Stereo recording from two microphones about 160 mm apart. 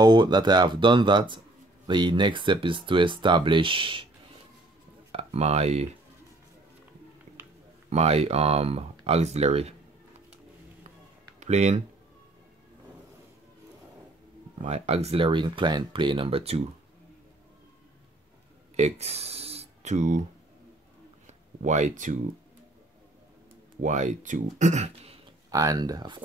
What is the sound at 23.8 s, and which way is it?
Speech, 50° right (ahead or behind).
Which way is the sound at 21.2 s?
45° right (ahead or behind).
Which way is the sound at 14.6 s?
40° right (ahead or behind).